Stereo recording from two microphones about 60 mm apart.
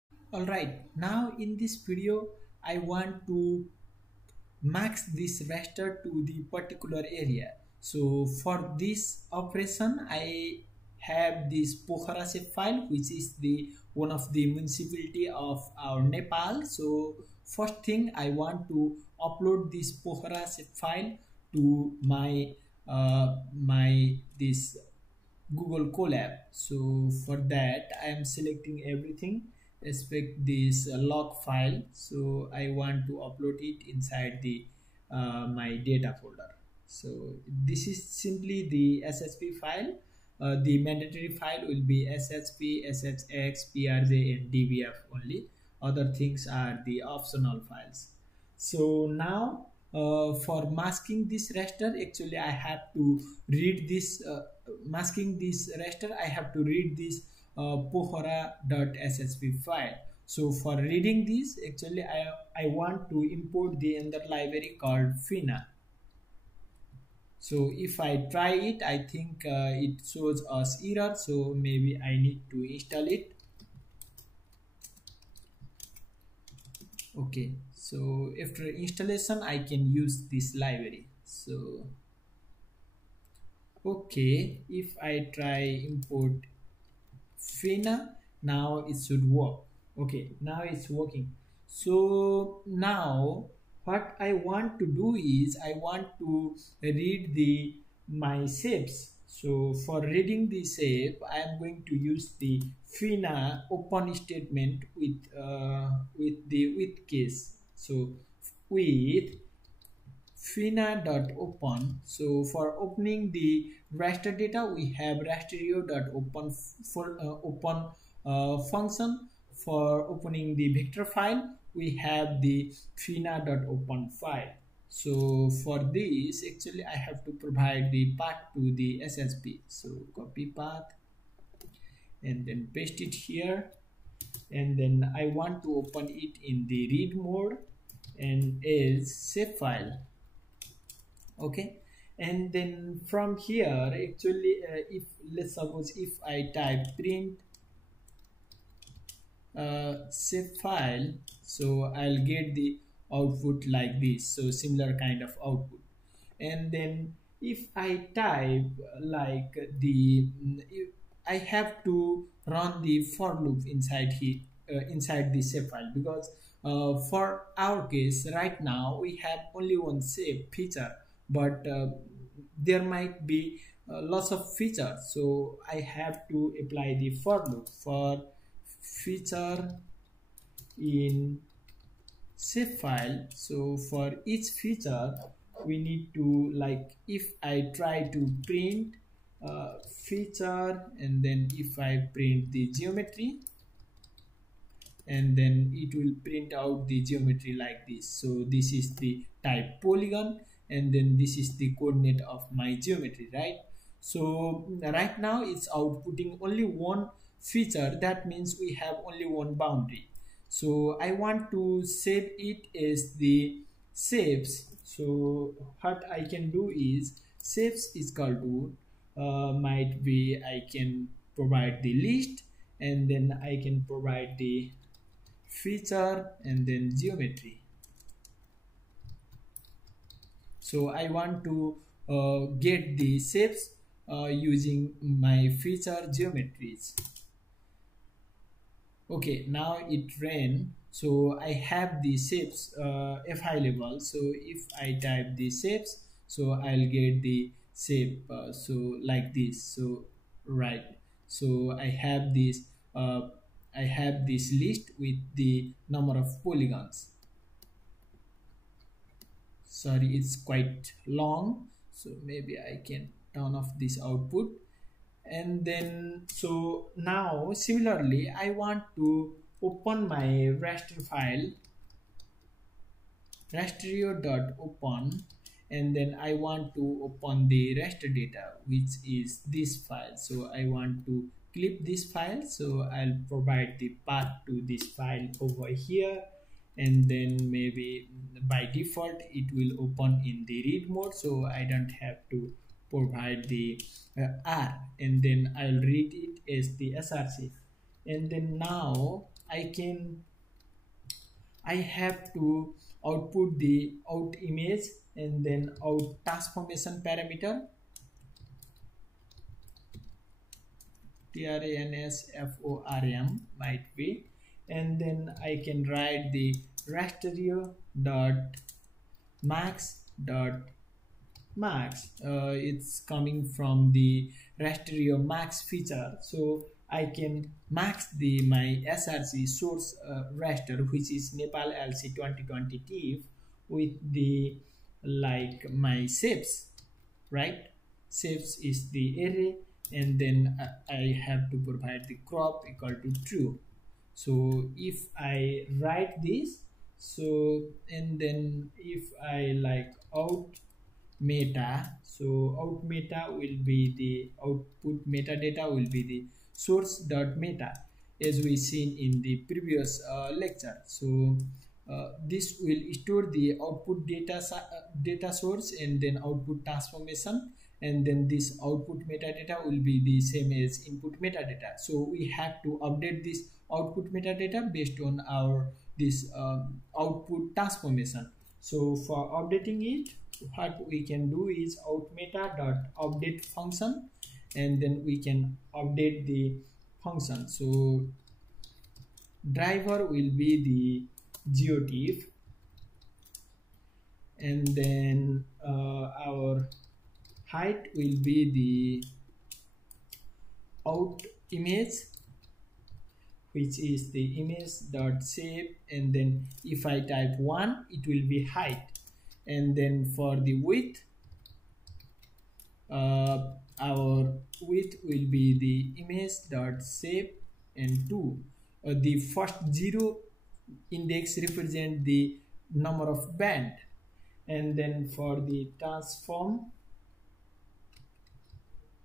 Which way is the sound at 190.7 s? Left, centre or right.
Centre.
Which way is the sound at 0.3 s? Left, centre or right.
Centre.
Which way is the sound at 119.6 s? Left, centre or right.
Centre.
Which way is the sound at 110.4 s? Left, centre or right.
Centre.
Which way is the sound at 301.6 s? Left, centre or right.
Centre.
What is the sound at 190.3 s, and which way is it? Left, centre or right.
Speech, centre.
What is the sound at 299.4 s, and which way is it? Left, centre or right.
Speech, centre.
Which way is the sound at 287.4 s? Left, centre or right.
Centre.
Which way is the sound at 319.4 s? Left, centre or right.
Centre.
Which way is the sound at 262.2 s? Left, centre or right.
Centre.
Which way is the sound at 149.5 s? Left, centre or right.
Centre.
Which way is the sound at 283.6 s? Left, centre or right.
Centre.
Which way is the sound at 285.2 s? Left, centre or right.
Right.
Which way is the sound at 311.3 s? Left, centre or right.
Centre.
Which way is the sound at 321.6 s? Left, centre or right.
Centre.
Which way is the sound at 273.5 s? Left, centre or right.
Centre.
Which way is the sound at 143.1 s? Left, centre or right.
Centre.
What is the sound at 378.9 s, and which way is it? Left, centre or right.
Speech, centre.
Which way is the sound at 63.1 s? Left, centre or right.
Right.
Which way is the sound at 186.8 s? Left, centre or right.
Centre.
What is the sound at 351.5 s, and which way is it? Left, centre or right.
Speech, centre.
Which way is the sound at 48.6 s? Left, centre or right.
Centre.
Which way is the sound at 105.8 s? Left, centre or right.
Centre.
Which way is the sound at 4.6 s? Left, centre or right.
Centre.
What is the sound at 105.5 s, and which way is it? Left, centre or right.
Speech, centre.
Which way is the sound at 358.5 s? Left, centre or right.
Centre.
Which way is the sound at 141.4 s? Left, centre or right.
Centre.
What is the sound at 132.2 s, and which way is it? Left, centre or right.
Speech, centre.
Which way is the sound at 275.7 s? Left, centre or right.
Centre.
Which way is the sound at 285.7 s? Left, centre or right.
Centre.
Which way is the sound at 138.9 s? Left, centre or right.
Centre.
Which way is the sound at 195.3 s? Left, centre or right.
Centre.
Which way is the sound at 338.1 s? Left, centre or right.
Centre.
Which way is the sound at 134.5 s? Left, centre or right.
Centre.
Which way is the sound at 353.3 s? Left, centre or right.
Centre.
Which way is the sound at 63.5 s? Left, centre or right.
Centre.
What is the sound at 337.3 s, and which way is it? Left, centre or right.
Speech, centre.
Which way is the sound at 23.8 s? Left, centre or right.
Centre.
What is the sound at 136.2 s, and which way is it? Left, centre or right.
Speech, centre.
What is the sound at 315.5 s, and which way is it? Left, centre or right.
Speech, centre.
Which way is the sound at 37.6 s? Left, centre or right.
Centre.